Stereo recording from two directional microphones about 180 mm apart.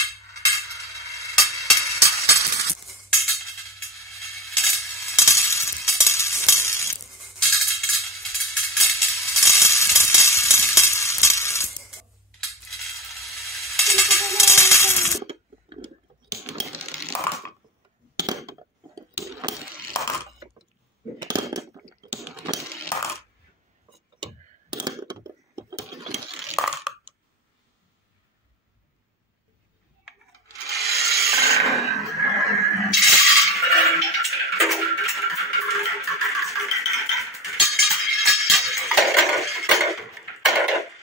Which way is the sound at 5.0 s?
15° left (ahead or behind).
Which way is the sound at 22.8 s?
15° left (ahead or behind).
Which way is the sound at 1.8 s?
15° left (ahead or behind).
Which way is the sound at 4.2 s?
Centre (ahead or behind).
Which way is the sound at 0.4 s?
15° left (ahead or behind).